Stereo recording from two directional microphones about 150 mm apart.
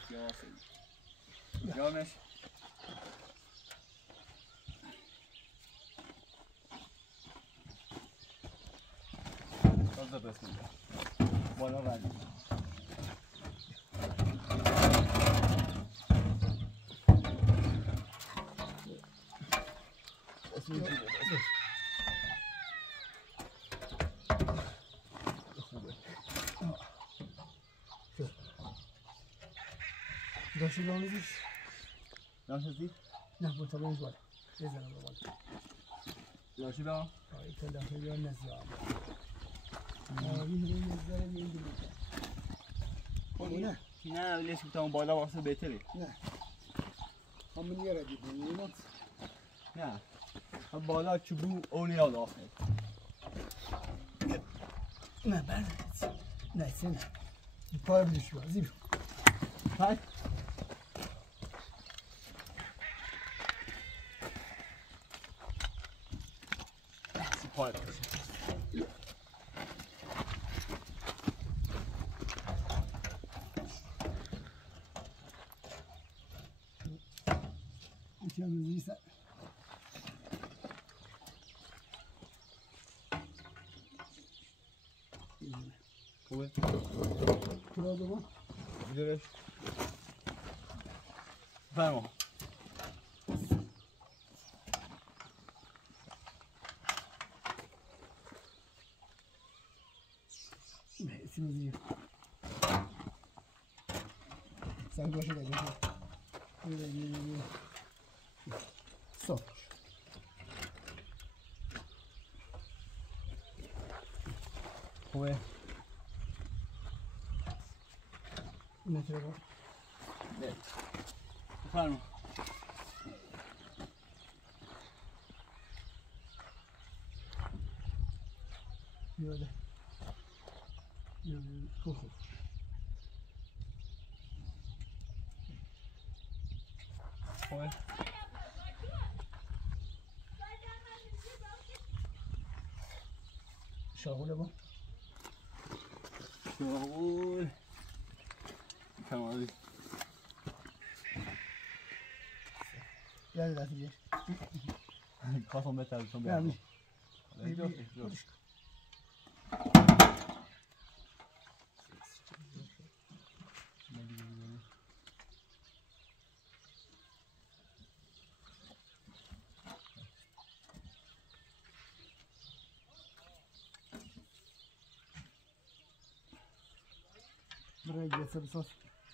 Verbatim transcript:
يا سيدي يا ماشي. hazır resmi. Bana verdim. داشتی دانیزش؟ داشتی؟ نه با تلویز بالا. بزنم بالا. داشتی با؟ آی تلفن یا نزیاد. آبی همین نزیاد میگیم. نه. نه ولیش بتوان بالا واسه بهتره. نه. همین یه ردی بینیم. نه. بالا چوبو اونیا داخل. نه بعد. نه سه نه. پای بلیش باز زیر. پای. پای. یکم زیست. خوبه؟ کرا دوم؟ بیدارش فرما مرسی مزیر سنگ باشه داریم صاف خوبه؟ متر با؟ نه فرما یاده یاده خوب خوب خوبه؟ شاغوله با؟ شاغول تمام یاد داشتی بیش خواستم بهترشون بیام برای جسد بساز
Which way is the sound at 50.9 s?
10° left (ahead or behind).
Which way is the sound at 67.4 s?
10° left (ahead or behind).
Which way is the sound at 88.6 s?
10° left (ahead or behind).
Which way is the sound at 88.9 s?
20° left (ahead or behind).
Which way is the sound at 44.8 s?
5° left (ahead or behind).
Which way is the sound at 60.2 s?
15° left (ahead or behind).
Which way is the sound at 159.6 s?
35° left (ahead or behind).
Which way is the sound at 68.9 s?
10° left (ahead or behind).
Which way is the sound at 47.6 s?
70° right (ahead or behind).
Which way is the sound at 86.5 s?
30° left (ahead or behind).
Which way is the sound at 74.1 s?
Centre (ahead or behind).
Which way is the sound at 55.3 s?
10° left (ahead or behind).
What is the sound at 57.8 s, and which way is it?
Speech, 10° left (ahead or behind).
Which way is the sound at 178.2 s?
25° left (ahead or behind).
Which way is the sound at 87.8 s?
25° left (ahead or behind).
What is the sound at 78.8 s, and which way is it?
Horse, 10° left (ahead or behind).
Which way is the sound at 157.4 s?
15° left (ahead or behind).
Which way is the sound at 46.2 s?
Centre (ahead or behind).